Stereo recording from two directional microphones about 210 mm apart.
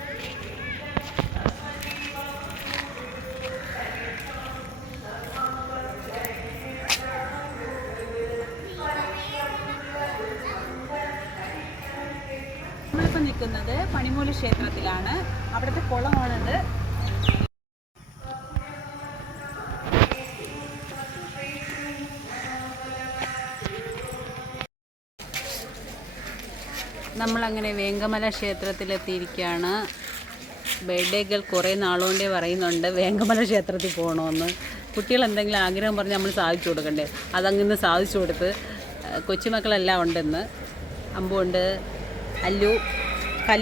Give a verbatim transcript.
നമ്മളിപ്പോൾ നിൽക്കുന്നത് പണിമൂല ക്ഷേത്രത്തിലാണ്. അവിടുത്തെ കുളമാണിത്. നമ്മളങ്ങനെ വേങ്കമല ക്ഷേത്രത്തിലെത്തിയിരിക്കുകയാണ്. ബർത്ത്ഡേകൾ കുറേ നാളുകൊണ്ടേ പറയുന്നുണ്ട് വേങ്കമല ക്ഷേത്രത്തിൽ പോകണമെന്ന്. കുട്ടികൾ എന്തെങ്കിലും ആഗ്രഹം പറഞ്ഞ് നമ്മൾ സാധിച്ചു കൊടുക്കണ്ടേ. അതങ്ങനെ സാധിച്ചു കൊടുത്ത്. കൊച്ചുമക്കളെല്ലാം ഉണ്ടെന്ന്. അമ്പുണ്ട്, അല്ലു,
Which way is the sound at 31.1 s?
Centre (ahead or behind).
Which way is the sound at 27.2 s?
Centre (ahead or behind).